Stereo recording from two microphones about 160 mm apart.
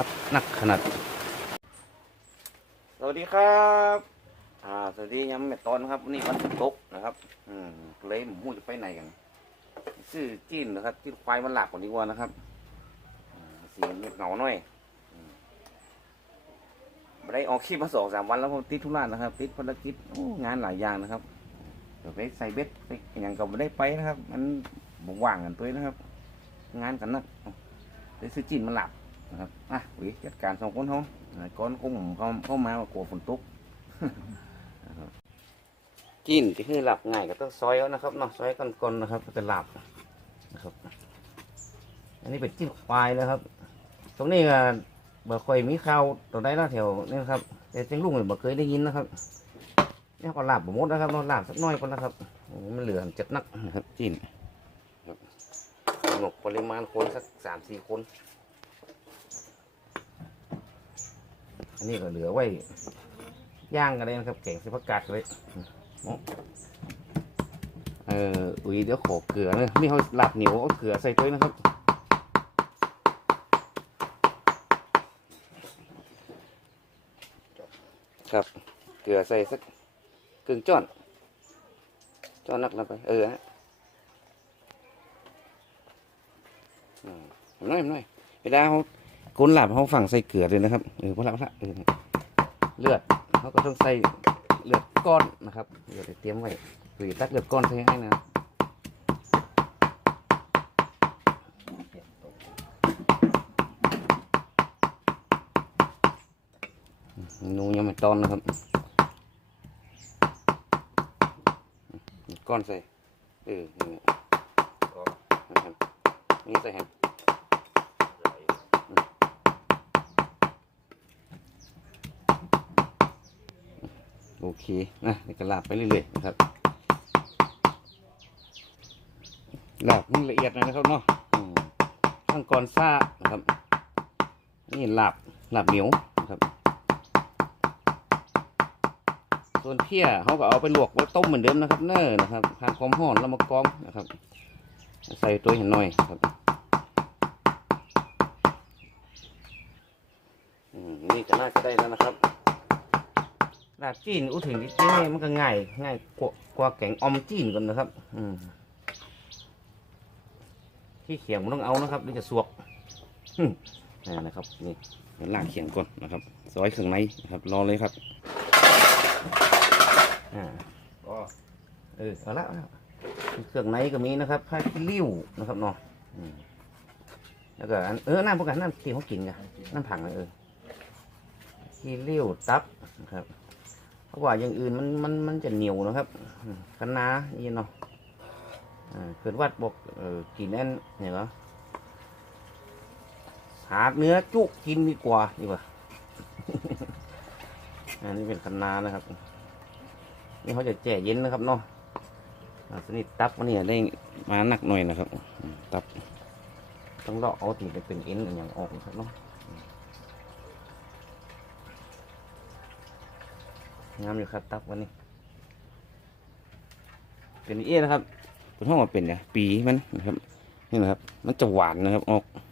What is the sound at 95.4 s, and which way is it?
Speech, 25° left (ahead or behind).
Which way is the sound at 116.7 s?
Centre (ahead or behind).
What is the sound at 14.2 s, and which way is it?
Speech, 15° right (ahead or behind).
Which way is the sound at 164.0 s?
25° left (ahead or behind).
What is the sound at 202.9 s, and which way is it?
Speech, 15° left (ahead or behind).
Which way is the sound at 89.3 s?
40° left (ahead or behind).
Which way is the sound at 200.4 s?
25° left (ahead or behind).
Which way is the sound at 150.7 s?
35° left (ahead or behind).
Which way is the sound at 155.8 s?
15° left (ahead or behind).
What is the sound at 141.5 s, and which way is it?
Speech, 30° left (ahead or behind).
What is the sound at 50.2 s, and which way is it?
Speech, 20° left (ahead or behind).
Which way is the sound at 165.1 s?
50° left (ahead or behind).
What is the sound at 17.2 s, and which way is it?
Speech, 20° right (ahead or behind).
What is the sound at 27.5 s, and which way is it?
Chicken, 20° right (ahead or behind).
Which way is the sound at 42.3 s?
20° left (ahead or behind).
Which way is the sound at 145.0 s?
40° left (ahead or behind).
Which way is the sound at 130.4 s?
5° left (ahead or behind).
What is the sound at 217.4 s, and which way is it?
Speech, 20° left (ahead or behind).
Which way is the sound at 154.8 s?
15° right (ahead or behind).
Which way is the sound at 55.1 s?
30° left (ahead or behind).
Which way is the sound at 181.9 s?
20° left (ahead or behind).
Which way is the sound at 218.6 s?
45° left (ahead or behind).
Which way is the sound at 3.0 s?
25° right (ahead or behind).